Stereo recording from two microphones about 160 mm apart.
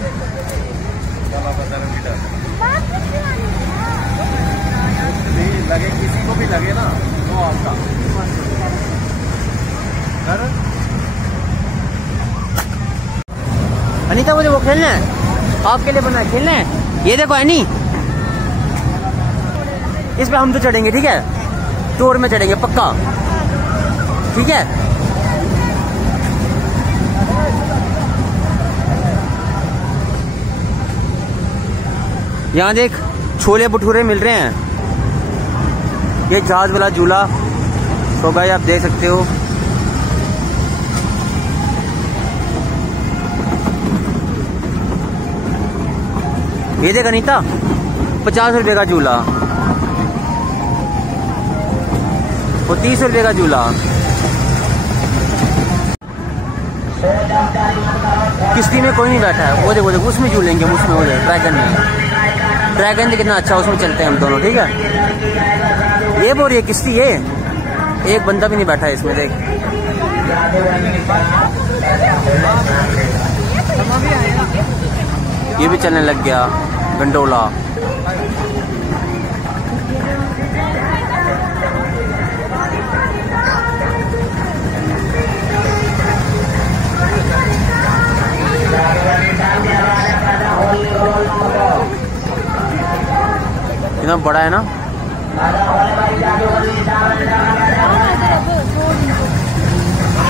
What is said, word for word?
लगे किसी को भी लगे ना तो आपका अनीता मुझे वो खेलना है, आपके लिए बना है, खेलना है। ये देखो अनी, इस पे हम तो चढ़ेंगे, ठीक है, टूर में चढ़ेंगे पक्का, ठीक है। यहाँ देख छोले भटूरे मिल रहे हैं। ये जहाज वाला झूला तो भाई आप देख सकते हो। ये देख अनीता, पचास रुपए का झूला, वो तीस रुपए का झूला। किश्ती में कोई नहीं बैठा है, वो देखो देखो उसमें झूलेंगे, उसमें हो जाए ड्रैगन में। ड्रैगन भी कितना अच्छा, उसमें चलते हैं हम दोनों, ठीक है। ये बोल रही है किश्ती, ये एक बंदा भी नहीं बैठा है इसमें, देख। ये भी चलने लग गया गंडोला। इतना बड़ा है ना।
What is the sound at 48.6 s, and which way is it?
Speech, 15° right (ahead or behind).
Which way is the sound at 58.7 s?
15° right (ahead or behind).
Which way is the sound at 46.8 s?
15° right (ahead or behind).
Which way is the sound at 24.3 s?
15° right (ahead or behind).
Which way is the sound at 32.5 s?
30° right (ahead or behind).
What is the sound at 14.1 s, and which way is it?
Vehicle, 20° right (ahead or behind).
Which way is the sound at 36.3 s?
15° right (ahead or behind).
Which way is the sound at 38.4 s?
20° right (ahead or behind).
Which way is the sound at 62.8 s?
10° right (ahead or behind).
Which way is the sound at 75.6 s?
5° right (ahead or behind).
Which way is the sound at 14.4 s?
5° right (ahead or behind).